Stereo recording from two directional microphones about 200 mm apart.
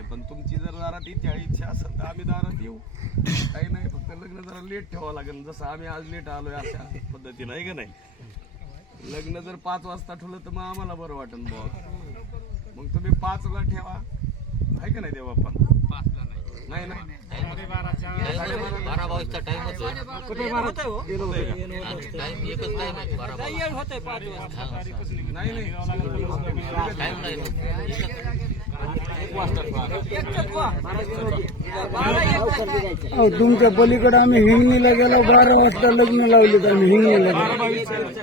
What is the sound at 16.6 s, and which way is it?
Speech, 5° right (ahead or behind).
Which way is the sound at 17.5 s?
20° left (ahead or behind).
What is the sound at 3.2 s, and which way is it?
Speech, 15° left (ahead or behind).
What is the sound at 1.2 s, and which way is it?
Speech, 5° right (ahead or behind).